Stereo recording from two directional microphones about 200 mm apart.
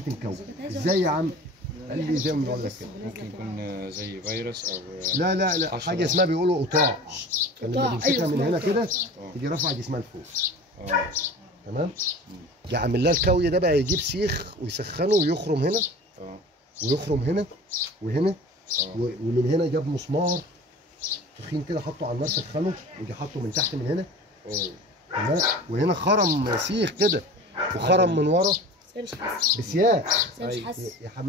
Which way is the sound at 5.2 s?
60° right (ahead or behind).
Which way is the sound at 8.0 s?
45° right (ahead or behind).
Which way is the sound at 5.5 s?
45° right (ahead or behind).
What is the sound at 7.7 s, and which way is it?
Speech, 55° right (ahead or behind).